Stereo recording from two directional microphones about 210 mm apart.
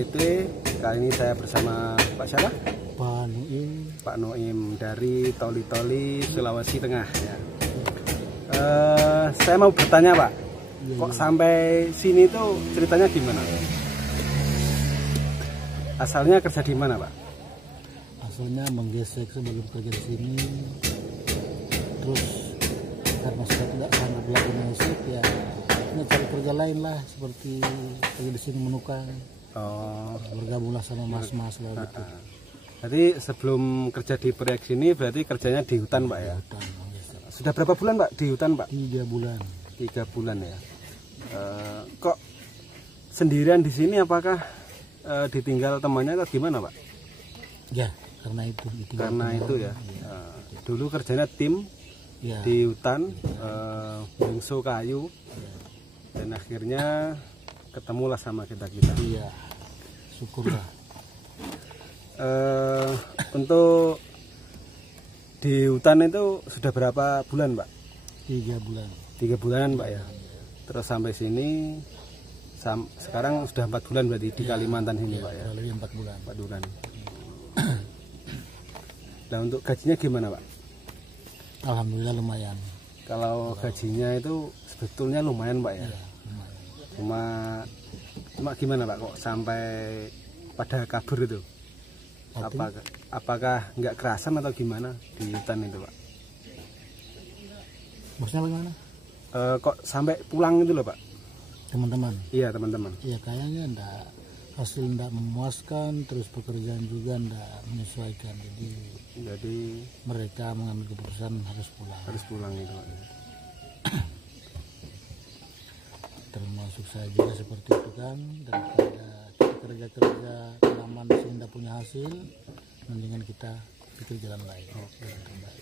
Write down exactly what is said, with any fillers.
Itu kali ini saya bersama Pak siapa? Pak Noim. Pak Noim dari Toli-Toli, Sulawesi Tengah. Ya. Uh, saya mau bertanya Pak, ya, kok ya. sampai sini tuh ceritanya gimana? Asalnya kerja di mana Pak? Asalnya menggesek sebelum kerja di sini, terus karena sudah tidak sanggup lagi menggesek ya, cari kerja lain lah seperti kerja di sini menukang. Oh, bergabunglah sama mas-mas lah gitu. Jadi sebelum kerja di proyek sini berarti kerjanya di hutan Pak ya? Hutan, sudah berapa bulan Pak di hutan Pak? Tiga bulan. Tiga bulan ya. Uh, kok sendirian di sini? Apakah uh, ditinggal temannya atau gimana Pak? Ya karena itu. Karena itu ya. Uh, dulu kerjanya tim ya. Di hutan, uh, bungsu kayu, ya. Dan akhirnya ketemulah sama kita-kita. Iya, syukurlah. Uh, untuk di hutan itu sudah berapa bulan Pak? Tiga bulan. Tiga bulan Pak ya. Terus sampai sini, sam sekarang sudah empat bulan berarti di ya, Kalimantan ini ya, Pak ya. Lebih empat bulan. Empat bulan. Nah untuk gajinya gimana Pak? Alhamdulillah lumayan. Kalau gajinya itu sebetulnya lumayan Pak ya. Ya. Cuma cuma gimana Pak kok sampai pada kabur itu? Apakah apakah nggak kerasan atau gimana di hutan itu Pak? Maksudnya bagaimana? E, kok sampai pulang itu loh Pak? Teman-teman? Iya teman-teman. Iya kayaknya enggak, hasil enggak memuaskan, terus pekerjaan juga enggak menyesuaikan, jadi jadi mereka mengambil keputusan harus pulang. Harus pulang itu Pak. Termasuk saya juga seperti itu kan, daripada kita kerja-kerja kelamaan di sini tidak punya hasil, mendingan kita pikir jalan lain. Oke.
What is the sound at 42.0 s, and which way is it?
Speech, 15° left (ahead or behind).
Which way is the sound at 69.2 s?
10° left (ahead or behind).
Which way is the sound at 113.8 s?
20° right (ahead or behind).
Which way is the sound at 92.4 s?
10° left (ahead or behind).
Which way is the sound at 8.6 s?
10° left (ahead or behind).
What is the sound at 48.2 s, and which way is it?
Speech, 20° right (ahead or behind).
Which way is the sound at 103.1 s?
20° right (ahead or behind).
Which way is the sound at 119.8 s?
20° right (ahead or behind).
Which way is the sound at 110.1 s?
20° right (ahead or behind).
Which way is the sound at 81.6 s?
20° right (ahead or behind).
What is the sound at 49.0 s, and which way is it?
Speech, 10° left (ahead or behind).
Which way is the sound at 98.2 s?
20° right (ahead or behind).